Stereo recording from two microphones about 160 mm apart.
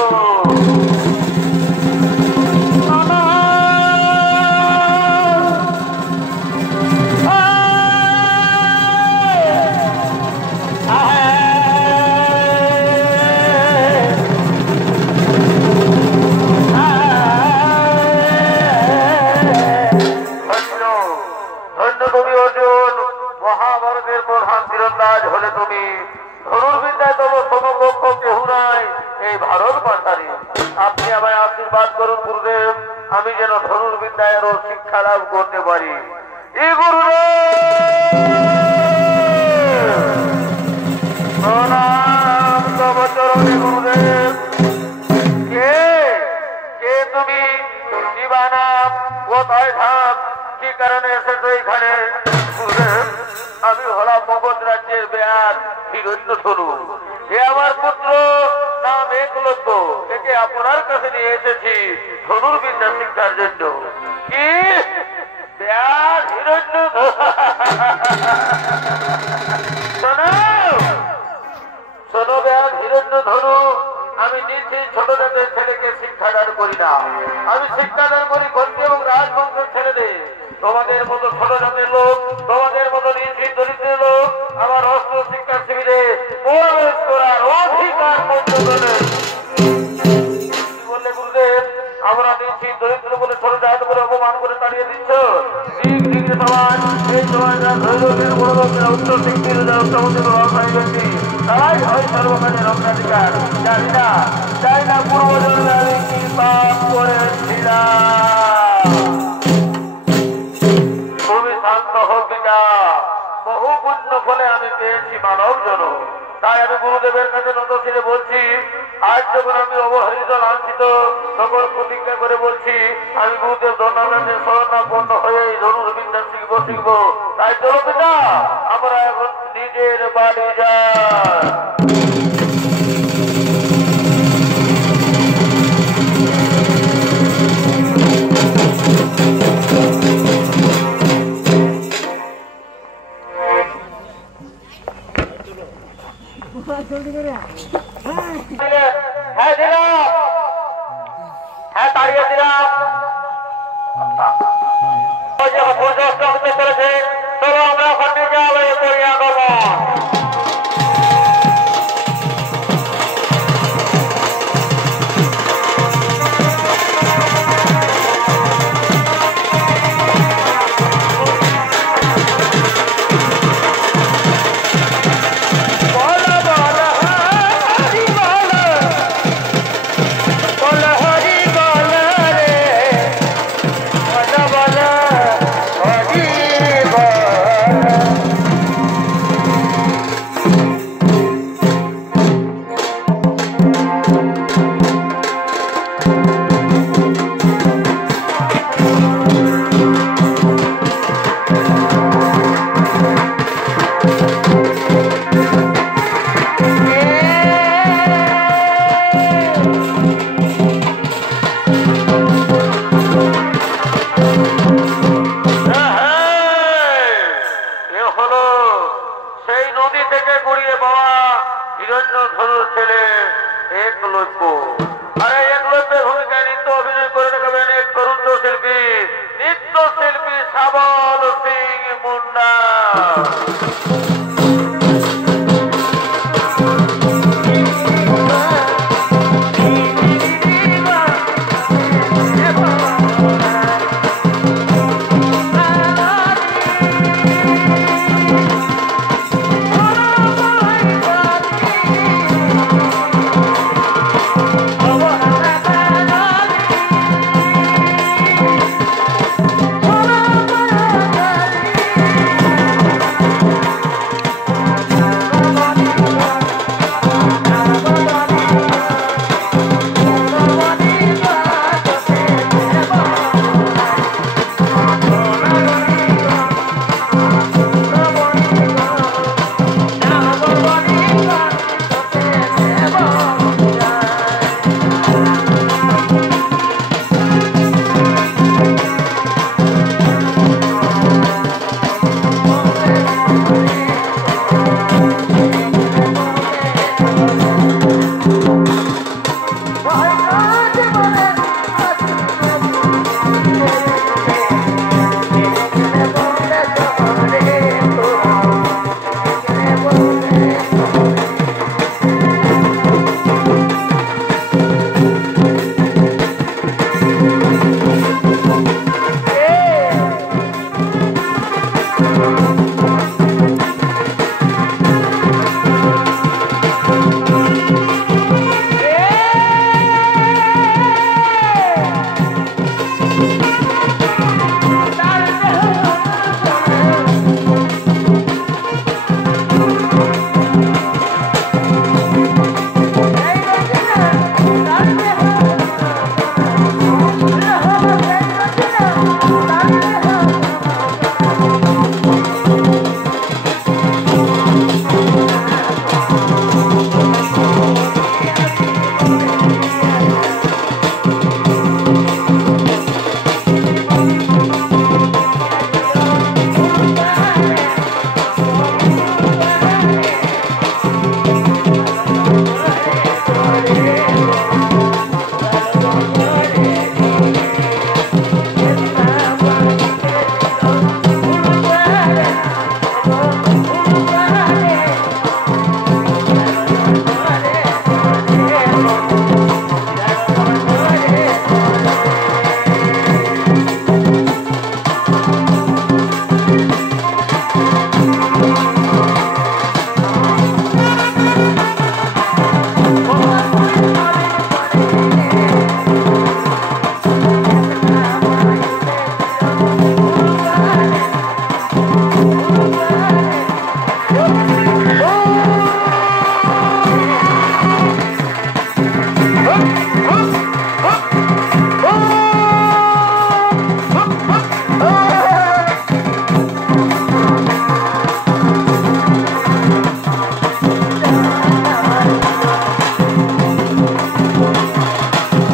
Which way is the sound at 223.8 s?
30° left (ahead or behind).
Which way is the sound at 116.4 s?
35° left (ahead or behind).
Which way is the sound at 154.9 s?
40° left (ahead or behind).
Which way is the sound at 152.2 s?
20° left (ahead or behind).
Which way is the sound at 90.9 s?
35° left (ahead or behind).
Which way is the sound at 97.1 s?
40° left (ahead or behind).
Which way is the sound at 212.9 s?
15° left (ahead or behind).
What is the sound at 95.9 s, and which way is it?
Music, 35° left (ahead or behind).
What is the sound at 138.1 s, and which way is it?
Music, 5° left (ahead or behind).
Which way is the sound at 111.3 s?
35° left (ahead or behind).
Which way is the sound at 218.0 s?
35° left (ahead or behind).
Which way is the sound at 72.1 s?
35° left (ahead or behind).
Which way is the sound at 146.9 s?
35° left (ahead or behind).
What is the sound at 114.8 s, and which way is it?
Speech, 40° left (ahead or behind).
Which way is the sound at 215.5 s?
30° left (ahead or behind).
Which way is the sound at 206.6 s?
15° left (ahead or behind).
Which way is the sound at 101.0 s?
35° left (ahead or behind).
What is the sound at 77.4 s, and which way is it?
Music, 30° left (ahead or behind).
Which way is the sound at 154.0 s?
25° left (ahead or behind).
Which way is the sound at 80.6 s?
35° left (ahead or behind).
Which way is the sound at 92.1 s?
35° left (ahead or behind).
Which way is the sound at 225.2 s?
30° left (ahead or behind).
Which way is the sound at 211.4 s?
30° right (ahead or behind).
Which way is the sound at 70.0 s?
45° left (ahead or behind).